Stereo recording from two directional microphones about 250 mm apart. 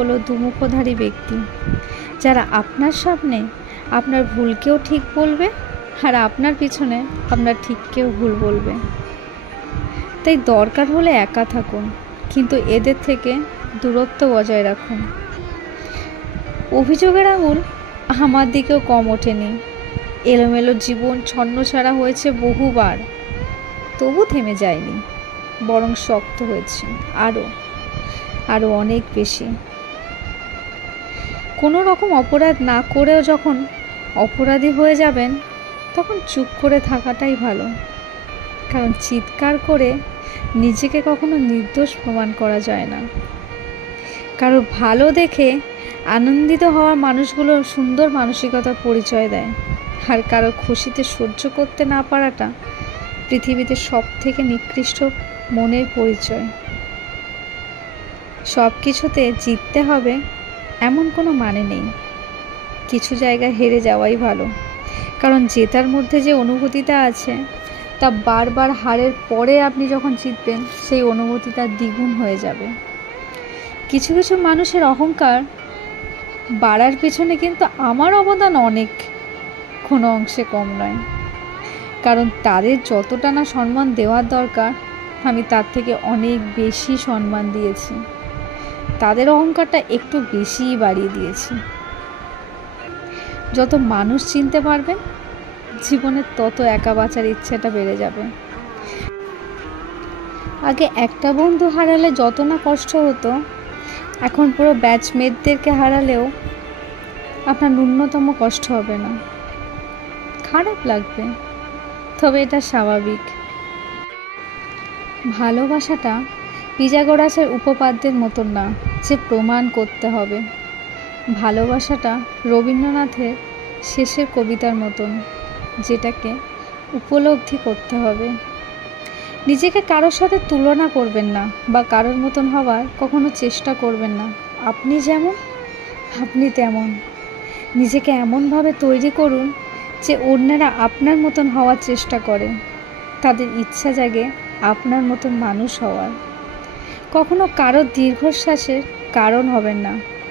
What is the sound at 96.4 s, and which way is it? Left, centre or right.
A woman's voice, right.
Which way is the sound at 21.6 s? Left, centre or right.
Right.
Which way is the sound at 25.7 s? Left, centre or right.
Right.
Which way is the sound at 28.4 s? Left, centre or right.
Right.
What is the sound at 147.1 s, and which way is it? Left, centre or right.
Speech, right.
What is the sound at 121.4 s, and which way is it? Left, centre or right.
A woman's voice, right.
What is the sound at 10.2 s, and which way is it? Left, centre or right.
Speech, right.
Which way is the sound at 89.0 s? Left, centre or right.
Right.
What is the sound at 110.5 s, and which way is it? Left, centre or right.
A woman's voice, right.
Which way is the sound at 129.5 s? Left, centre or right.
Right.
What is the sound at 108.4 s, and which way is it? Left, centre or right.
A woman's voice, right.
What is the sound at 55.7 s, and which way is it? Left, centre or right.
Speech, right.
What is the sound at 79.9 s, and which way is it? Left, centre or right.
Speech, right.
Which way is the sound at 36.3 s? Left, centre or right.
Right.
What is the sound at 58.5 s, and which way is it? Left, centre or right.
Speech, right.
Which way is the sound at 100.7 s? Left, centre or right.
Right.